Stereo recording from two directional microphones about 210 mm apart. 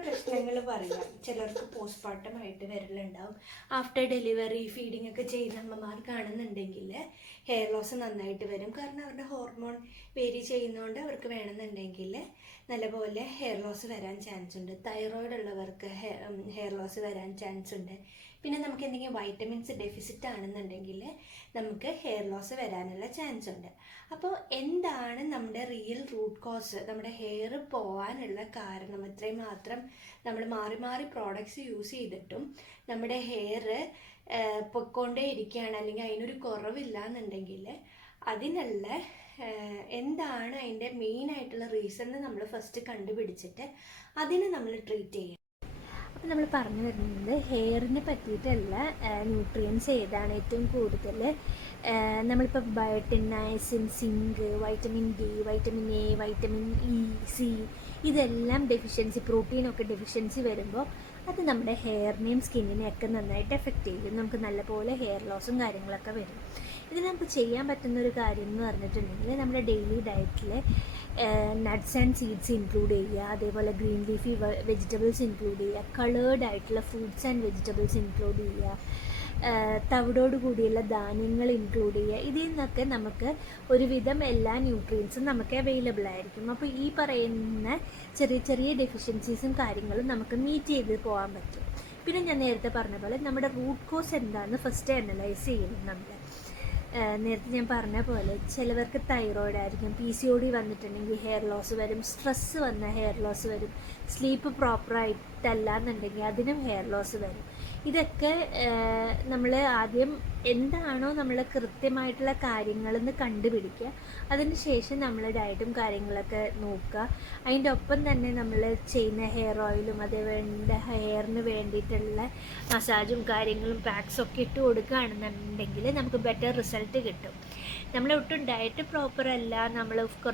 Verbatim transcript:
പ്രശ്നങ്ങൾ പറയാം. ചിലർക്ക് പോസ്റ്റ്മോർട്ടമായിട്ട് വരലുണ്ടാവും. ആഫ്റ്റർ ഡെലിവറി ഫീഡിങ് ഒക്കെ ചെയ്യുന്ന അമ്മമാർക്കാണെന്നുണ്ടെങ്കിൽ ഹെയർ ലോസ് നന്നായിട്ട് വരും. കാരണം അവരുടെ ഹോർമോൺ വേരി ചെയ്യുന്നതുകൊണ്ട് അവർക്ക് വേണമെന്നുണ്ടെങ്കിൽ നല്ലപോലെ ഹെയർ ലോസ് വരാൻ ചാൻസ് ഉണ്ട്. തൈറോയിഡ് ഉള്ളവർക്ക് ഹെയർ ലോസ് വരാൻ ചാൻസ് ഉണ്ട്. പിന്നെ നമുക്ക് എന്തെങ്കിലും വൈറ്റമിൻസ് ഡെഫിസിറ്റ് ആണെന്നുണ്ടെങ്കിൽ നമുക്ക് ഹെയർ ലോസ് വരാനുള്ള ചാൻസ് ഉണ്ട്. അപ്പോൾ എന്താണ് നമ്മുടെ റിയൽ റൂട്ട് കോസ്, നമ്മുടെ ഹെയർ പോകാനുള്ള കാരണം? അത്രയും മാത്രം നമ്മൾ മാറി മാറി പ്രോഡക്ട്സ് യൂസ് ചെയ്തിട്ടും നമ്മുടെ ഹെയർ പൊയ്ക്കൊണ്ടേ ഇരിക്കുകയാണ്, അല്ലെങ്കിൽ അതിനൊരു കുറവില്ല എന്നുണ്ടെങ്കിൽ അതിനുള്ള എന്താണ് അതിൻ്റെ മെയിനായിട്ടുള്ള റീസൺ എന്ന് നമ്മൾ ഫസ്റ്റ് കണ്ടുപിടിച്ചിട്ട് അതിനെ നമ്മൾ ട്രീറ്റ് ചെയ്യണം. അപ്പോൾ നമ്മൾ പറഞ്ഞു വരുന്നത് ഹെയറിനെ പറ്റിയിട്ടുള്ള ന്യൂട്രിയൻസ് ഏതാണ് ഏറ്റവും കൂടുതൽ. നമ്മളിപ്പോൾ biotin, നയസിൻ, zinc, vitamin D, vitamin A, vitamin E, C ഇതെല്ലാം ഡെഫിഷ്യൻസി, പ്രോട്ടീനൊക്കെ ഡെഫിഷ്യൻസി വരുമ്പോൾ അത് നമ്മുടെ ഹെയറിനെയും സ്കിന്നിനെയൊക്കെ നന്നായിട്ട് എഫക്റ്റ് ചെയ്യും. നമുക്ക് നല്ലപോലെ ഹെയർ ലോസും കാര്യങ്ങളൊക്കെ വരും. ഇതിന് നമുക്ക് ചെയ്യാൻ പറ്റുന്നൊരു കാര്യം എന്ന് പറഞ്ഞിട്ടുണ്ടെങ്കിൽ നമ്മുടെ ഡെയിലി ഡയറ്റിൽ നട്ട്സ് ആൻഡ് സീഡ്സ് ഇൻക്ലൂഡ് ചെയ്യുക, അതേപോലെ ഗ്രീൻ ലീഫി വെജിറ്റബിൾസ് ഇൻക്ലൂഡ് ചെയ്യുക, കളേർഡ് ആയിട്ടുള്ള ഫ്രൂട്ട്സ് ആൻഡ് വെജിറ്റബിൾസ് ഇൻക്ലൂഡ് ചെയ്യുക, തവിടോട് കൂടിയുള്ള ധാന്യങ്ങൾ ഇൻക്ലൂഡ് ചെയ്യുക. ഇതിൽ നിന്നൊക്കെ നമുക്ക് ഒരുവിധം എല്ലാ ന്യൂട്രിയൻസും നമുക്ക് അവൈലബിൾ ആയിരിക്കും. അപ്പോൾ ഈ പറയുന്ന ചെറിയ ചെറിയ ഡെഫിഷ്യൻസീസും കാര്യങ്ങളും നമുക്ക് മീറ്റ് ചെയ്ത് പോകാൻ പറ്റും. പിന്നെ ഞാൻ നേരത്തെ പറഞ്ഞ പോലെ നമ്മുടെ റൂട്ട് കോസ് എന്താണെന്ന് ഫസ്റ്റ് അനലൈസ് ചെയ്യണം. നമ്മൾ നേരത്തെ ഞാൻ പറഞ്ഞ പോലെ ചിലവർക്ക് തൈറോയിഡ് ആയിരിക്കും, പി സി ഒ ഡി വന്നിട്ടുണ്ടെങ്കിൽ ഹെയർ ലോസ് വരും, സ്ട്രെസ്സ് വന്ന ഹെയർ ലോസ് വരും, സ്ലീപ്പ് പ്രോപ്പറായിട്ടല്ല എന്നുണ്ടെങ്കിൽ അതിനും ഹെയർ ലോസ് വരും. ഇതൊക്കെ നമ്മൾ ആദ്യം എന്താണോ നമ്മൾ കൃത്യമായിട്ടുള്ള കാര്യങ്ങളെന്ന് കണ്ടുപിടിക്കുക. അതിന് ശേഷം നമ്മൾ ഡയറ്റും കാര്യങ്ങളൊക്കെ നോക്കുക. അതിൻ്റെ ഒപ്പം തന്നെ നമ്മൾ ചെയ്യുന്ന ഹെയർ ഓയിലും അതേ വേണ്ട ഹെയറിന് വേണ്ടിയിട്ടുള്ള മസാജും കാര്യങ്ങളും പാക്സൊക്കെ ഇട്ട് കൊടുക്കുകയാണെന്നുണ്ടെങ്കിൽ നമുക്ക് ബെറ്റർ റിസൾട്ട് കിട്ടും. നമ്മൾ ഒട്ടും ഡയറ്റ് പ്രോപ്പറല്ല, നമ്മൾ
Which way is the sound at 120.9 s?
15° left (ahead or behind).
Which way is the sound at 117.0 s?
15° left (ahead or behind).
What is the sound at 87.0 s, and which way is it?
A woman's voice, 15° left (ahead or behind).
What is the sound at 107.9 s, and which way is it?
A woman's voice, 15° left (ahead or behind).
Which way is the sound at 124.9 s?
10° left (ahead or behind).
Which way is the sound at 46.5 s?
10° left (ahead or behind).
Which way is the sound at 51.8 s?
10° left (ahead or behind).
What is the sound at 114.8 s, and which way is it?
Speech, 15° left (ahead or behind).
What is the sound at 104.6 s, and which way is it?
A woman's voice, 15° left (ahead or behind).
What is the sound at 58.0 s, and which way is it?
Speech, 15° left (ahead or behind).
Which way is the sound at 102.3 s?
10° left (ahead or behind).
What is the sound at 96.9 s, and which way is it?
A woman's voice, 15° left (ahead or behind).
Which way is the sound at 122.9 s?
15° left (ahead or behind).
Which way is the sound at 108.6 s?
15° left (ahead or behind).